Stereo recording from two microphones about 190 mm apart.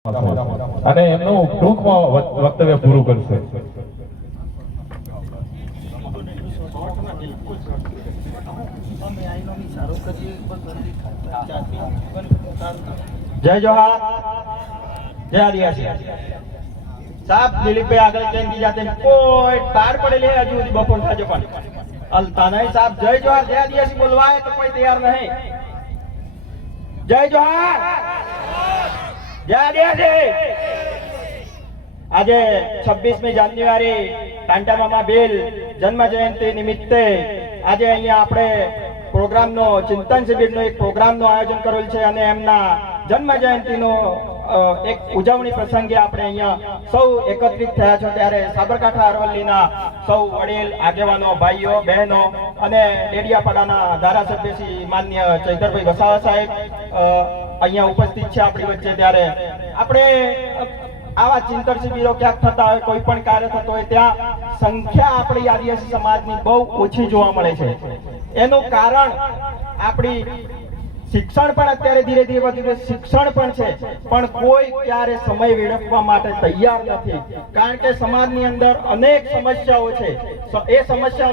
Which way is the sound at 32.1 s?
50° left (ahead or behind).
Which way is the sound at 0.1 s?
30° left (ahead or behind).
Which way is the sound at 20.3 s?
50° left (ahead or behind).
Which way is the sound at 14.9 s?
55° left (ahead or behind).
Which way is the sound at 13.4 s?
50° left (ahead or behind).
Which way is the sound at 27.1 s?
55° left (ahead or behind).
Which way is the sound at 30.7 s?
40° right (ahead or behind).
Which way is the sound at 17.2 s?
55° left (ahead or behind).